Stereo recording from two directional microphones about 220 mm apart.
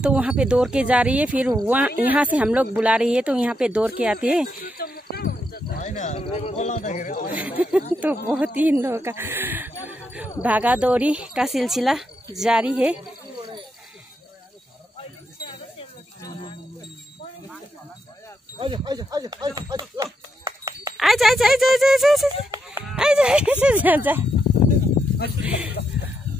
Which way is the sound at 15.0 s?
25° left (ahead or behind).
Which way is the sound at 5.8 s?
35° left (ahead or behind).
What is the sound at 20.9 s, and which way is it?
Music, centre (ahead or behind).